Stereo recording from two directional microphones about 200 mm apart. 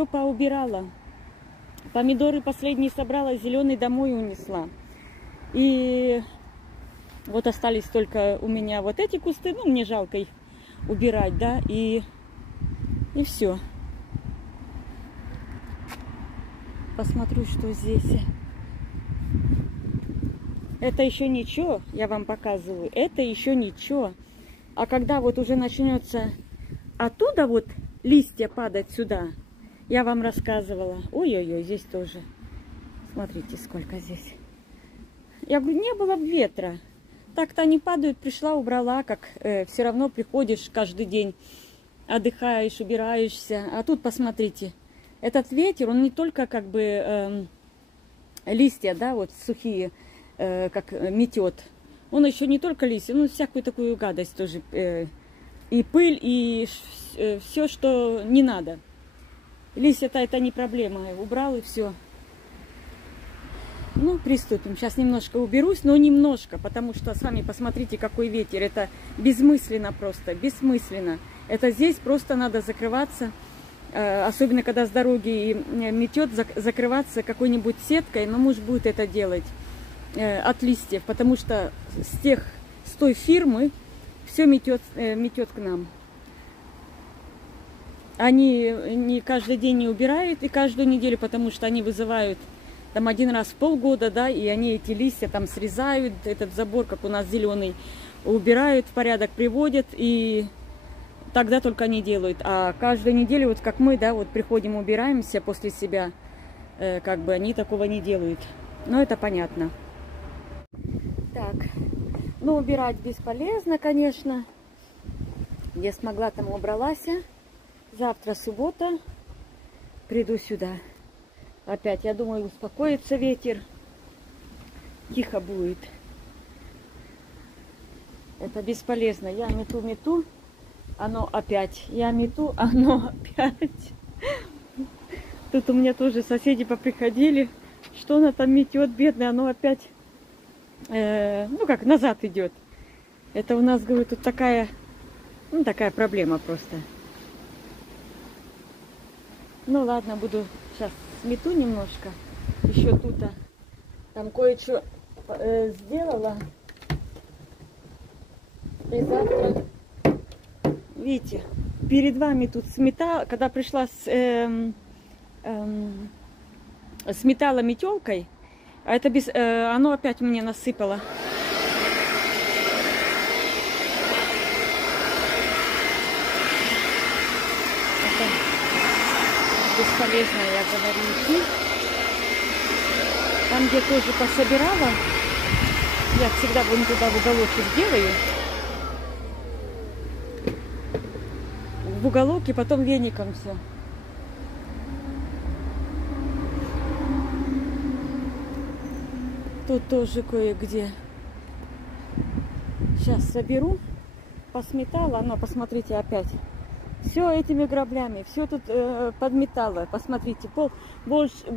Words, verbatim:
Поубирала. Помидоры последние собрала, зеленый домой унесла. И вот остались только у меня вот эти кусты. Ну, мне жалко их убирать, да. И, и все. Посмотрю, что здесь. Это еще ничего, я вам показываю. Это еще ничего. А когда вот уже начнется оттуда вот листья падать сюда, я вам рассказывала. Ой-ой-ой, здесь тоже. Смотрите, сколько здесь. Я говорю, не было бы ветра. Так-то они падают, пришла, убрала, как э, все равно приходишь каждый день, отдыхаешь, убираешься. А тут посмотрите, этот ветер, он не только как бы э, листья, да, вот сухие, э, как метет. Он еще не только листья, он всякую такую гадость тоже. Э, и пыль, и э, все, что не надо. Листья-то это не проблема. Убрал и все. Ну, приступим. Сейчас немножко уберусь, но немножко, потому что сами посмотрите, какой ветер. Это бессмысленно просто, бессмысленно. Это здесь просто надо закрываться, э, особенно когда с дороги метет, зак закрываться какой-нибудь сеткой, но муж будет это делать э, от листьев, потому что с, тех, с той фирмы все метет, э, метет к нам. Они не каждый день не убирают и каждую неделю, потому что они вызывают там один раз в полгода, да, и они эти листья там срезают, этот забор, как у нас зеленый, убирают, в порядок приводят, и тогда только они делают. А каждую неделю, вот как мы, да, вот приходим, убираемся после себя, э, как бы они такого не делают. Но это понятно. Так, ну убирать бесполезно, конечно. Я смогла, там убралась. Завтра суббота, приду сюда. Опять, я думаю, успокоится ветер. Тихо будет. Это бесполезно. Я мету-мету, оно опять. Я мету, оно опять. Тут у меня тоже соседи поприходили. Что она там метет, бедная, оно опять, э, ну как, назад идет. Это у нас, говорю, тут такая, ну такая проблема просто. Ну ладно, буду сейчас смету немножко. Еще тут там кое-что э, сделала. И завтра, видите, перед вами тут смета. Когда пришла с, э, э, с металлометелкой, а это без, э, оно опять мне насыпало. Бесполезно, я говорю, идти. Там, где тоже пособирала, я всегда вон туда в уголочек делаю. В уголок и потом веником все. Тут тоже кое-где. Сейчас соберу. Посметала, оно, посмотрите, опять. Все этими граблями, все тут э, подметало. Посмотрите, пол больше.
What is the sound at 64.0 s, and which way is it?
Speech, 15° left (ahead or behind).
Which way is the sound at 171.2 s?
20° right (ahead or behind).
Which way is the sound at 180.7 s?
25° right (ahead or behind).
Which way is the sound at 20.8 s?
25° left (ahead or behind).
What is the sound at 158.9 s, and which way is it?
Speech, 15° right (ahead or behind).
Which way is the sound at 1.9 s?
30° left (ahead or behind).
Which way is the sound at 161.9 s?
10° left (ahead or behind).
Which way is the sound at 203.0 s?
15° left (ahead or behind).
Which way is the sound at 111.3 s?
10° left (ahead or behind).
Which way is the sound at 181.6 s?
30° right (ahead or behind).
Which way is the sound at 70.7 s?
15° left (ahead or behind).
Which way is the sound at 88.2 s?
15° left (ahead or behind).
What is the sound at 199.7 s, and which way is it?
Speech, 20° left (ahead or behind).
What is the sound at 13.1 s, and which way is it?
Speech, 20° left (ahead or behind).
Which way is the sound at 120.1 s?
10° left (ahead or behind).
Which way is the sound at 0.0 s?
25° left (ahead or behind).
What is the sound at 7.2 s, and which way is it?
Speech, 20° left (ahead or behind).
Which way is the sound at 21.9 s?
15° left (ahead or behind).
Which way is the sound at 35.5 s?
15° left (ahead or behind).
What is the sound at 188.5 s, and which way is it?
Vehicle, 35° right (ahead or behind).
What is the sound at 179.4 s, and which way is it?
Vehicle, 20° right (ahead or behind).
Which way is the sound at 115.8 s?
10° left (ahead or behind).